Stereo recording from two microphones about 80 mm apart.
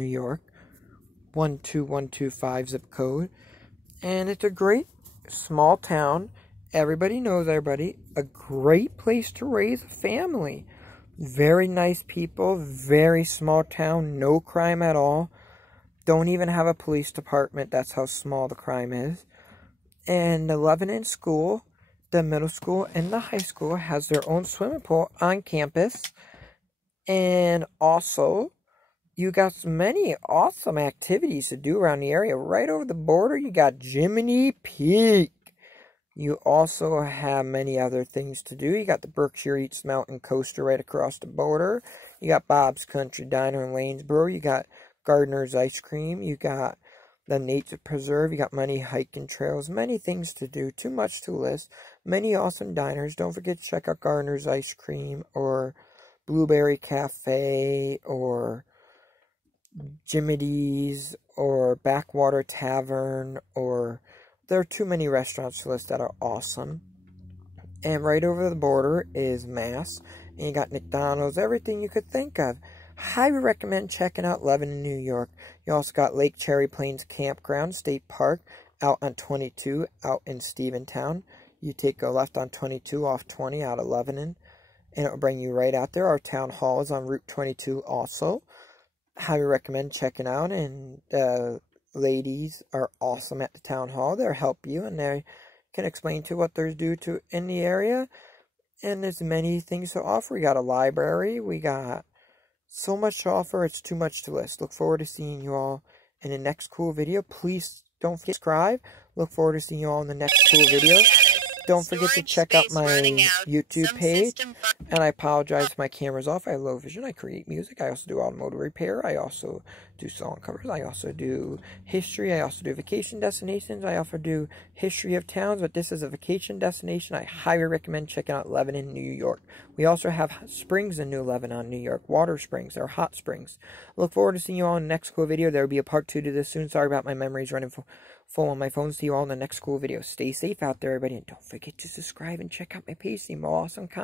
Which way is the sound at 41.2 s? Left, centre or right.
Right.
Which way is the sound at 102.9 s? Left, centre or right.
Right.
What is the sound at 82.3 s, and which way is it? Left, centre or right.
Speech, right.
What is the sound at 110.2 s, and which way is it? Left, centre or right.
Speech, right.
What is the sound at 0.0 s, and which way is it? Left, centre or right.
Speech, centre.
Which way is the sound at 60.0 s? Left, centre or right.
Right.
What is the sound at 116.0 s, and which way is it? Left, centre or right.
Speech, centre.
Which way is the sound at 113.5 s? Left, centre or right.
Right.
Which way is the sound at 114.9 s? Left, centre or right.
Centre.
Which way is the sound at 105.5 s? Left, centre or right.
Right.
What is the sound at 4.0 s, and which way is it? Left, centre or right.
Speech, centre.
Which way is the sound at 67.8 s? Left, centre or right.
Right.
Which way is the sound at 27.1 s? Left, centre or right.
Centre.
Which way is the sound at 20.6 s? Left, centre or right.
Right.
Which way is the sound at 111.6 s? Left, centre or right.
Right.